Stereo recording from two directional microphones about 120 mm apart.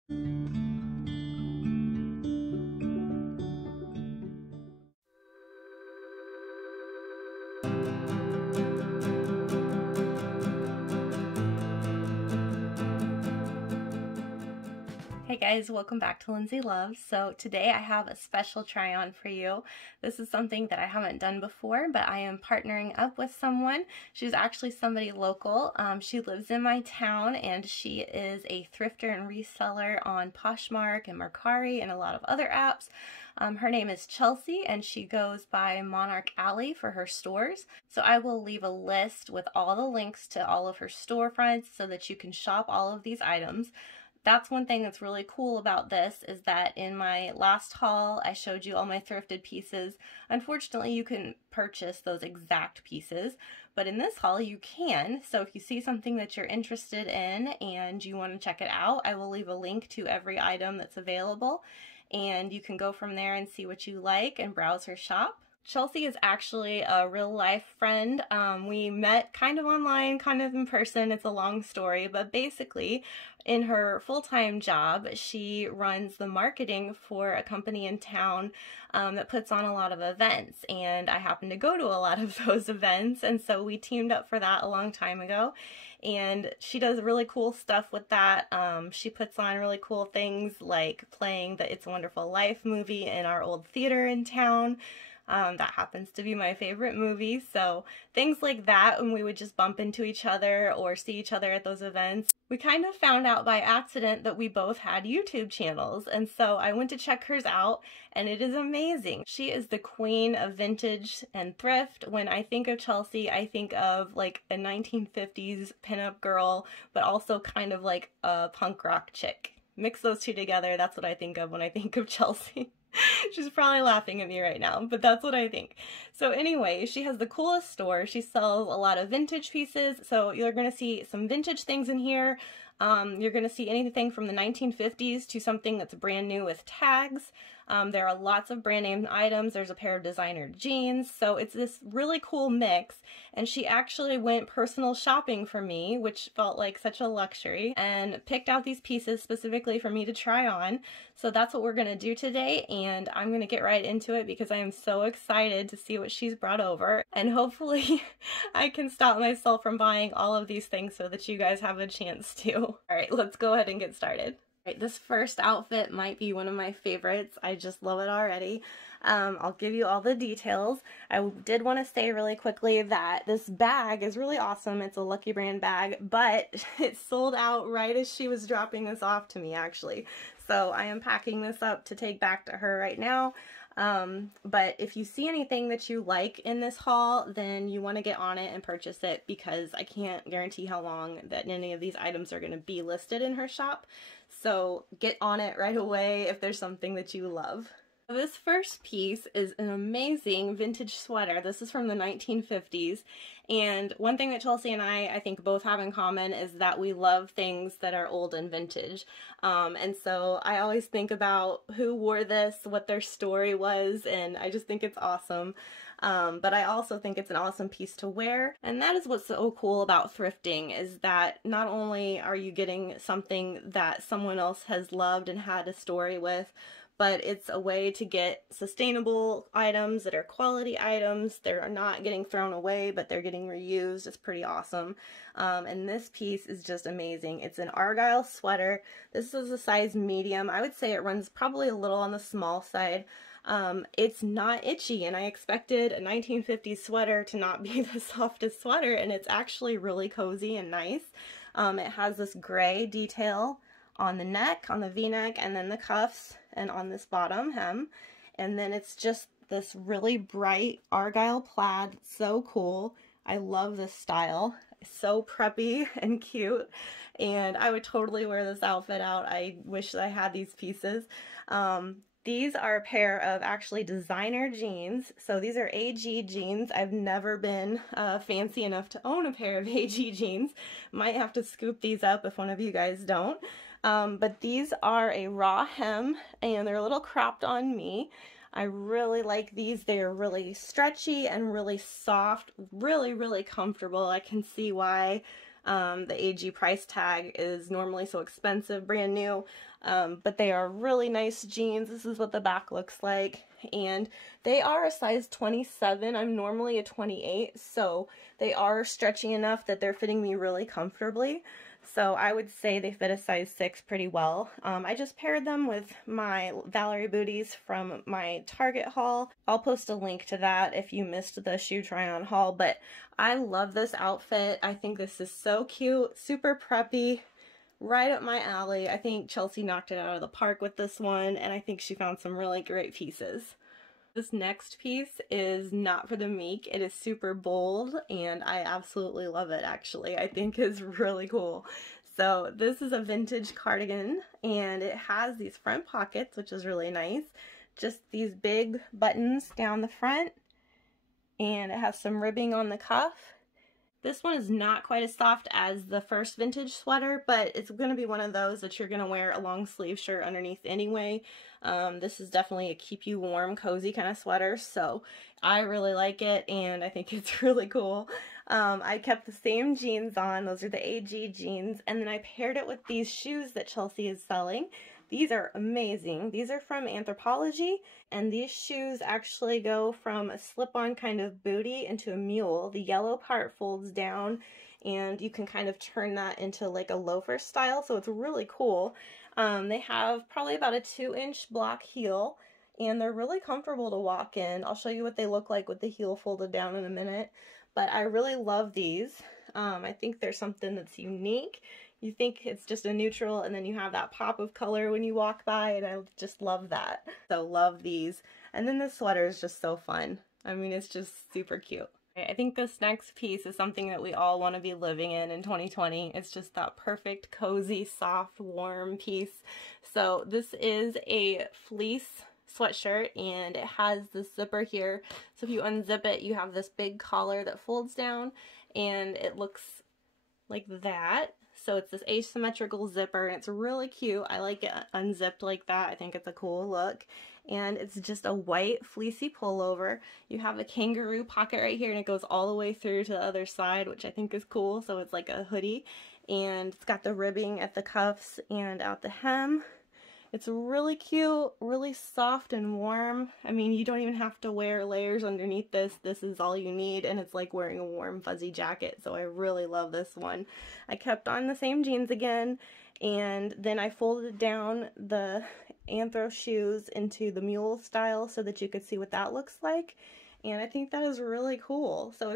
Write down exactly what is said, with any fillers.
Hey guys, welcome back to Lindsay Loves. So today I have a special try on for you. This is something that I haven't done before, but I am partnering up with someone. She's actually somebody local. Um, she lives in my town and she is a thrifter and reseller on Poshmark and Mercari and a lot of other apps. Um, her name is Chelsea and she goes by Monarch Alley for her stores. So I will leave a list with all the links to all of her storefronts so that you can shop all of these items. That's one thing that's really cool about this is that in my last haul, I showed you all my thrifted pieces. Unfortunately, you couldn't purchase those exact pieces, but in this haul you can. So if you see something that you're interested in and you want to check it out, I will leave a link to every item that's available and you can go from there and see what you like and browse her shop. Chelsea is actually a real life friend. Um, we met kind of online, kind of in person. It's a long story, but basically in her full-time job, she runs the marketing for a company in town um, that puts on a lot of events, and I happen to go to a lot of those events, and so we teamed up for that a long time ago, and she does really cool stuff with that. Um, she puts on really cool things like playing the It's a Wonderful Life movie in our old theater in town. Um, that happens to be my favorite movie, so things like that when we would just bump into each other or see each other at those events. We kind of found out by accident that we both had YouTube channels, and so I went to check hers out, and it is amazing. She is the queen of vintage and thrift. When I think of Chelsea, I think of like a nineteen fifties pinup girl, but also kind of like a punk rock chick. Mix those two together, that's what I think of when I think of Chelsea. She's probably laughing at me right now, but that's what I think. So anyway, she has the coolest store. She sells a lot of vintage pieces, so you're going to see some vintage things in here. Um, you're going to see anything from the nineteen fifties to something that's brand new with tags. Um, there are lots of brand name items. There's a pair of designer jeans, so it's this really cool mix, and she actually went personal shopping for me, which felt like such a luxury, and picked out these pieces specifically for me to try on. So that's what we're going to do today, and I'm going to get right into it because I am so excited to see what she's brought over, and hopefully I can stop myself from buying all of these things so that you guys have a chance to. Alright, let's go ahead and get started. Right, this first outfit might be one of my favorites. I just love it already. Um, I'll give you all the details. I did want to say really quickly that this bag is really awesome. It's a Lucky Brand bag, but it sold out right as she was dropping this off to me, actually. So I am packing this up to take back to her right now. Um, but if you see anything that you like in this haul, then you want to get on it and purchase it because I can't guarantee how long that any of these items are going to be listed in her shop. So get on it right away if there's something that you love. This first piece is an amazing vintage sweater. This is from the nineteen fifties, and one thing that Chelsea and I, I think, both have in common is that we love things that are old and vintage. Um, and so I always think about who wore this, what their story was, and I just think it's awesome. Um, but I also think it's an awesome piece to wear, and that is what's so cool about thrifting, is that not only are you getting something that someone else has loved and had a story with, but it's a way to get sustainable items that are quality items. They're not getting thrown away, but they're getting reused. It's pretty awesome. Um, and this piece is just amazing. It's an Argyle sweater. This is a size medium. I would say it runs probably a little on the small side. Um, it's not itchy, and I expected a nineteen fifties sweater to not be the softest sweater, and it's actually really cozy and nice. Um, it has this gray detail on the neck, on the V-neck, and then the cuffs, and on this bottom hem. And then it's just this really bright Argyle plaid. So cool. I love this style. So preppy and cute, and I would totally wear this outfit out. I wish I had these pieces. Um, these are a pair of actually designer jeans. So these are A G jeans. I've never been uh, fancy enough to own a pair of A G jeans. Might have to scoop these up if one of you guys don't. Um, but these are a raw hem, and they're a little cropped on me. I really like these. They're really stretchy and really soft, really, really comfortable. I can see why um, the A G price tag is normally so expensive, brand new. Um, but they are really nice jeans. This is what the back looks like. And they are a size twenty-seven. I'm normally a twenty-eight, so they are stretchy enough that they're fitting me really comfortably. So I would say they fit a size six pretty well. Um, I just paired them with my Valerie booties from my Target haul. I'll post a link to that if you missed the shoe try-on haul, but I love this outfit. I think this is so cute, super preppy, right up my alley. I think Chelsea knocked it out of the park with this one, and I think she found some really great pieces. This next piece is not for the meek. It is super bold, and I absolutely love it, actually. I think it's really cool. So this is a vintage cardigan, and it has these front pockets, which is really nice. Just these big buttons down the front, and it has some ribbing on the cuff. This one is not quite as soft as the first vintage sweater, but it's going to be one of those that you're going to wear a long sleeve shirt underneath anyway. Um, this is definitely a keep you warm, cozy kind of sweater, so I really like it, and I think it's really cool. Um, I kept the same jeans on. Those are the A G jeans, and then I paired it with these shoes that Chelsea is selling. These are amazing. These are from Anthropologie, and these shoes actually go from a slip-on kind of booty into a mule. The yellow part folds down, and you can kind of turn that into like a loafer style, so it's really cool. Um, they have probably about a two inch block heel, and they're really comfortable to walk in. I'll show you what they look like with the heel folded down in a minute, but I really love these. Um, I think there's something that's unique. You think it's just a neutral, and then you have that pop of color when you walk by, and I just love that. So love these. And then the sweater is just so fun. I mean, it's just super cute. I think this next piece is something that we all want to be living in in twenty twenty. It's just that perfect, cozy, soft, warm piece. So this is a fleece sweatshirt, and it has this zipper here. So if you unzip it, you have this big collar that folds down, and it looks like that. So it's this asymmetrical zipper, and it's really cute. I like it unzipped like that. I think it's a cool look. And it's just a white fleecy pullover. You have a kangaroo pocket right here, and it goes all the way through to the other side, which I think is cool. So it's like a hoodie, and it's got the ribbing at the cuffs and out the hem. It's really cute, really soft and warm. I mean, you don't even have to wear layers underneath this. This is all you need, and it's like wearing a warm fuzzy jacket, so I really love this one. I kept on the same jeans again, and then I folded down the Anthro shoes into the mule style so that you could see what that looks like, and I think that is really cool. So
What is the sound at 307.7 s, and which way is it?
A woman's voice, 30° left (ahead or behind).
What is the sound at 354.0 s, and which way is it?
Speech, 60° left (ahead or behind).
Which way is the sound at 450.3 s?
35° left (ahead or behind).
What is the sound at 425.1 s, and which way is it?
Speech, 40° left (ahead or behind).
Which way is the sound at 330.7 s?
65° left (ahead or behind).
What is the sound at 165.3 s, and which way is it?
Speech, 40° left (ahead or behind).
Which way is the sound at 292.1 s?
50° left (ahead or behind).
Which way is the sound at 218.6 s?
55° left (ahead or behind).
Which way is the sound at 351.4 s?
15° left (ahead or behind).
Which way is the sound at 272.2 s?
10° left (ahead or behind).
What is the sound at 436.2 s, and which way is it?
Speech, 25° left (ahead or behind).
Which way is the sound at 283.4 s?
35° left (ahead or behind).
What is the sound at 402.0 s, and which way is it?
Speech, 15° left (ahead or behind).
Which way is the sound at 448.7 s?
20° left (ahead or behind).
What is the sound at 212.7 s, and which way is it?
Speech, 40° left (ahead or behind).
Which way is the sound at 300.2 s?
15° left (ahead or behind).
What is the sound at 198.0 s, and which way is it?
Speech, 50° left (ahead or behind).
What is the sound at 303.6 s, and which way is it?
Speech, 35° left (ahead or behind).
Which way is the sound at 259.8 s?
40° left (ahead or behind).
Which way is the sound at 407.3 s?
40° left (ahead or behind).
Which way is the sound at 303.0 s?
25° left (ahead or behind).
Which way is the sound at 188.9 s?
40° left (ahead or behind).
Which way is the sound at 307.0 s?
15° left (ahead or behind).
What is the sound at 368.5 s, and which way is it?
A woman's voice, 20° left (ahead or behind).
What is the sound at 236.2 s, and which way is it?
Speech, 20° left (ahead or behind).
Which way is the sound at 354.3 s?
60° left (ahead or behind).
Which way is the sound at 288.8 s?
15° left (ahead or behind).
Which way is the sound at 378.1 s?
20° left (ahead or behind).